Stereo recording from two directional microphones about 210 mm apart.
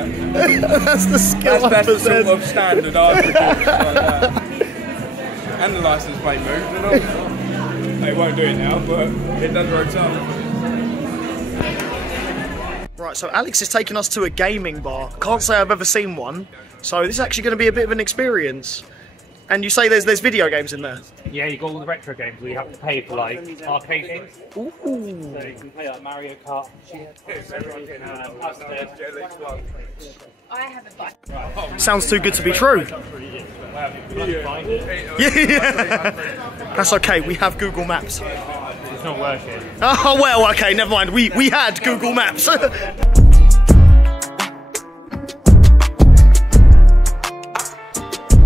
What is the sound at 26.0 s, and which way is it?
Speech, 15° left (ahead or behind).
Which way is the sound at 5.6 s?
25° right (ahead or behind).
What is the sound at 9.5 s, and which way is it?
Speech, 60° right (ahead or behind).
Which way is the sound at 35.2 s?
Centre (ahead or behind).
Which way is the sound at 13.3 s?
Centre (ahead or behind).